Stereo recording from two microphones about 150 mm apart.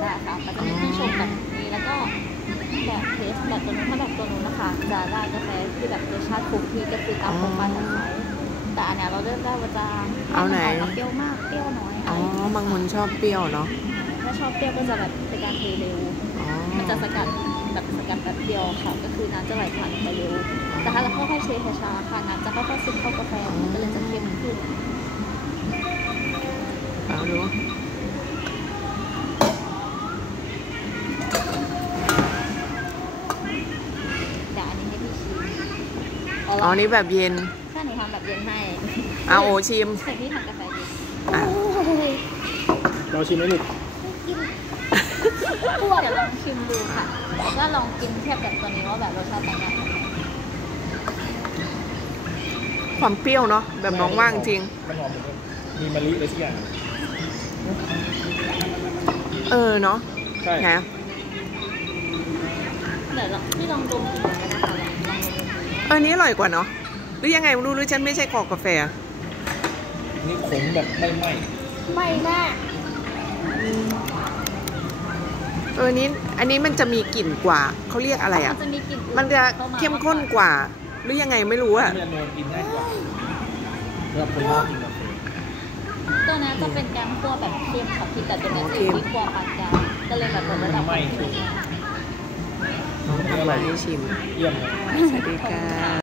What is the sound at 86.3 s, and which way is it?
Speech, 25° left (ahead or behind).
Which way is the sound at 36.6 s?
15° left (ahead or behind).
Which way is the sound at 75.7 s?
5° left (ahead or behind).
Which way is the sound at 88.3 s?
20° left (ahead or behind).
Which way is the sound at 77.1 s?
10° left (ahead or behind).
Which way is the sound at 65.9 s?
20° left (ahead or behind).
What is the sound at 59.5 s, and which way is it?
Speech, 25° left (ahead or behind).